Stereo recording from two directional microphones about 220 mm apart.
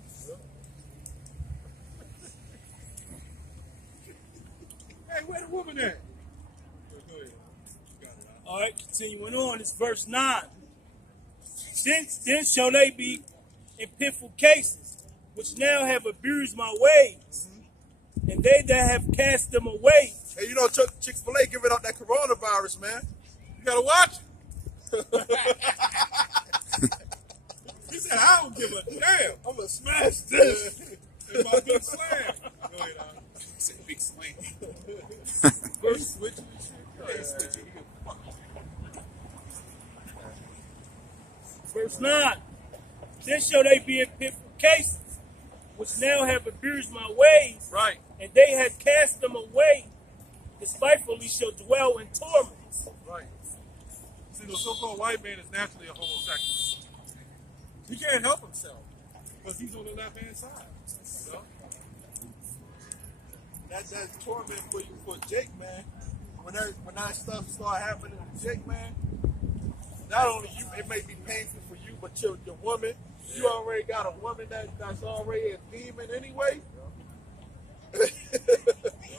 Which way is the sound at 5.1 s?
40° left (ahead or behind).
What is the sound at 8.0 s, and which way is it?
Speech, 30° left (ahead or behind).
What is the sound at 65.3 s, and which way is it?
Speech, 30° left (ahead or behind).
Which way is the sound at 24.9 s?
25° left (ahead or behind).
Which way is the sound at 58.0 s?
15° left (ahead or behind).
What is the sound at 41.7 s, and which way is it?
Speech, 10° right (ahead or behind).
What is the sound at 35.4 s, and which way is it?
Speech, 5° right (ahead or behind).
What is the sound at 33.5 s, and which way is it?
Vehicle, 45° left (ahead or behind).